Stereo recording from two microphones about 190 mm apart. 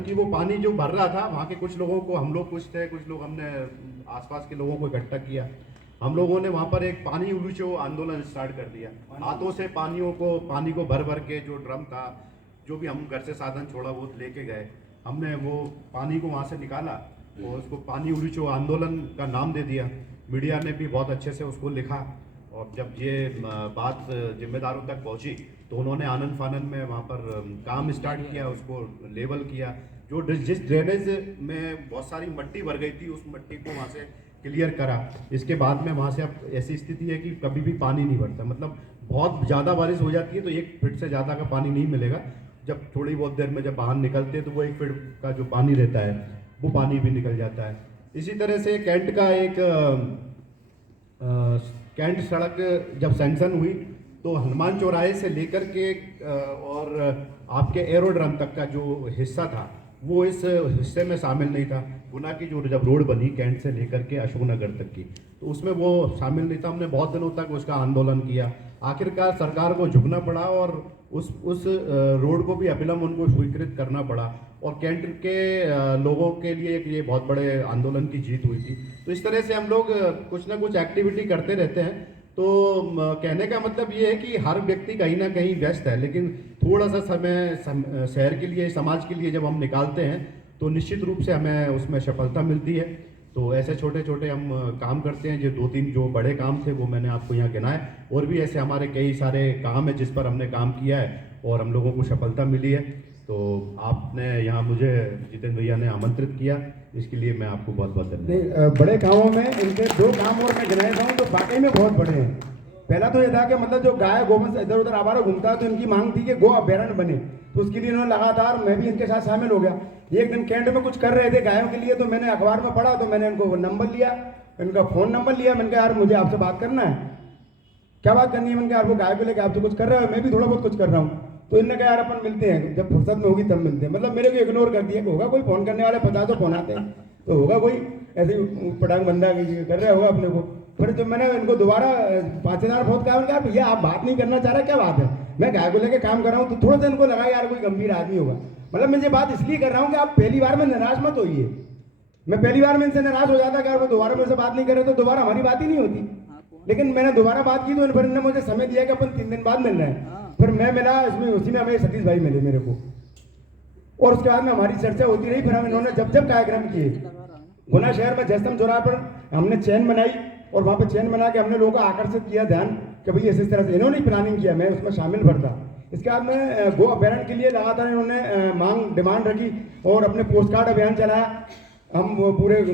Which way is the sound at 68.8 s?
55° right (ahead or behind).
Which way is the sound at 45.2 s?
60° right (ahead or behind).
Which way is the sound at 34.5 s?
60° right (ahead or behind).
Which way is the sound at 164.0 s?
55° right (ahead or behind).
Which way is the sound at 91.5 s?
55° right (ahead or behind).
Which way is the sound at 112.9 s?
55° right (ahead or behind).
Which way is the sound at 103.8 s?
55° right (ahead or behind).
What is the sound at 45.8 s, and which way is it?
A man's voice, 55° right (ahead or behind).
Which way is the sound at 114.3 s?
55° right (ahead or behind).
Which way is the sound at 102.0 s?
55° right (ahead or behind).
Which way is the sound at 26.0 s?
60° right (ahead or behind).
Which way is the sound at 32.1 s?
5° right (ahead or behind).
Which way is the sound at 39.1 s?
55° right (ahead or behind).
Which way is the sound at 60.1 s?
55° right (ahead or behind).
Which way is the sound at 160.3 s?
55° right (ahead or behind).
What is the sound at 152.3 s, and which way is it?
A man's voice, 55° right (ahead or behind).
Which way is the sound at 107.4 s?
55° right (ahead or behind).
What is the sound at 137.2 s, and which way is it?
A man's voice, 55° right (ahead or behind).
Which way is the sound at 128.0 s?
60° right (ahead or behind).